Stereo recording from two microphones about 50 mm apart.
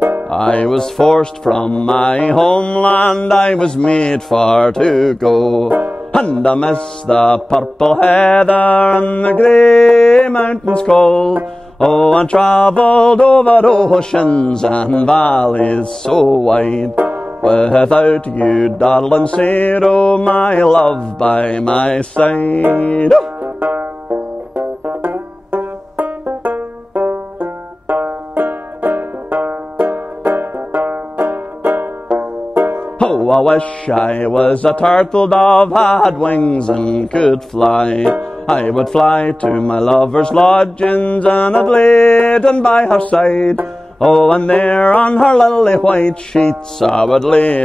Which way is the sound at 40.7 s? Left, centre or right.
Left.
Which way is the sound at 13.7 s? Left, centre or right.
Centre.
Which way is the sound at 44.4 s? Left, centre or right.
Left.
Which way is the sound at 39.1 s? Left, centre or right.
Left.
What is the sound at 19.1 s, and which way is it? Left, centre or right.
Mantra, left.